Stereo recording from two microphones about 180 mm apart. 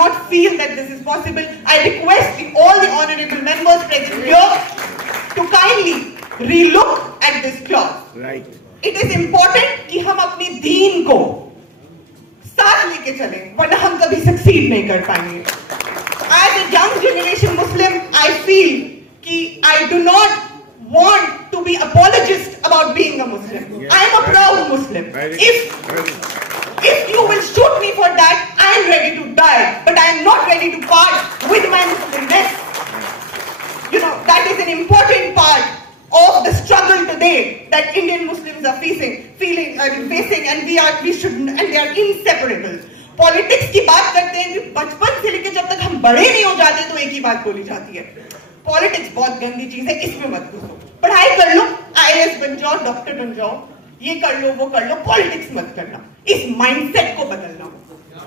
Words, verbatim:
not feel that this is possible. I request all the honorable members present here to kindly relook at this clause. Right. It is important कि हम अपने दीन को साथ लेके चलें, वरना हम कभी succeed नहीं कर पाएंगे. As a young generation Muslim, I feel कि I do not want to be apologist about being a Muslim. Yes. I am a proud Muslim. Very if if you will shoot me for that, I am ready to die, but I am not ready to part with my Muslimness. You know, that is an important part of the struggle today that Indian Muslims are facing, feeling, uh, facing, and we are, we should, and they are inseparable. Politics की बात करते हैं कि बचपन से लेकर जब तक हम बड़े नहीं हो जाते तो एक ही बात बोली जाती है, पॉलिटिक्स बहुत गंदी चीज है, इसमें मत घुसो, पढ़ाई कर लो, आई ए एस बन जाओ, डॉक्टर बन जाओ, ये कर लो वो कर लो, पॉलिटिक्स मत करना. इस माइंडसेट को बदलना.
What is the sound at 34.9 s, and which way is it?
A woman's voice, 45° left (ahead or behind).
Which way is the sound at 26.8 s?
5° right (ahead or behind).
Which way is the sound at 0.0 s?
45° left (ahead or behind).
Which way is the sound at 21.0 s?
45° left (ahead or behind).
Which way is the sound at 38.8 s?
45° left (ahead or behind).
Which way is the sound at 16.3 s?
45° left (ahead or behind).